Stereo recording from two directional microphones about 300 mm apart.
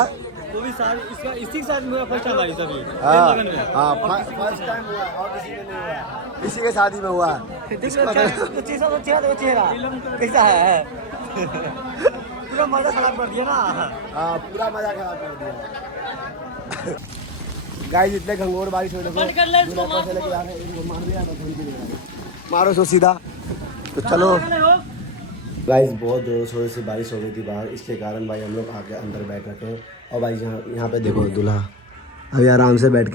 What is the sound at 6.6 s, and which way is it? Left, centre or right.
Speech, centre.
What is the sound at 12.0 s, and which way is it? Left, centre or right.
Chatter, centre.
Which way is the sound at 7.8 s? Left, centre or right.
Right.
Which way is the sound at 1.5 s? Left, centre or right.
Centre.